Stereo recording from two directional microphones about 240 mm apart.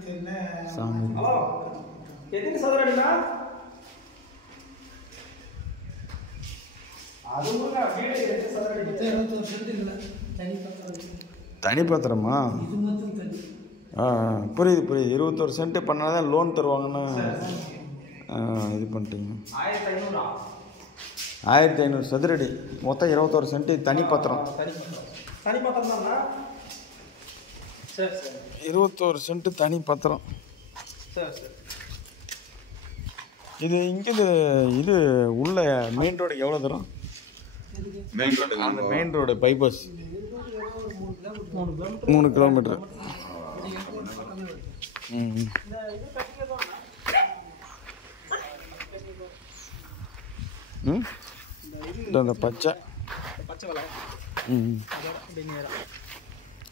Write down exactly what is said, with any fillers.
Hello ఎన్ని చదవడినా தனிப்பத்திரமா புரியுது புரியுது இருபத்தொரு சென்ட் பண்ணாதான் லோன் தருவாங்கன்னா இது பண்ணிட்டீங்க. ஆயிரத்தி ஐநூறு சதுரடி மொத்தம் இருபத்தொரு சென்ட் தனிப்பத்திரம். இருபத்தோரு சென்ட் தனி பத்திரம். இது இங்கேருந்து இது உள்ள மெயின் ரோடுக்கு எவ்வளோ தூரம்? மெயின் ரோடு அந்த மெயின் ரோடு பைபாஸ் மூணு கிலோமீட்டர். ம் ம் அந்த பச்சை ம்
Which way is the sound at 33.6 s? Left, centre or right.
Left.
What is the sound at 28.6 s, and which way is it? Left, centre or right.
A man's voice, left.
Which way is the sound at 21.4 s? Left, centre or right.
Left.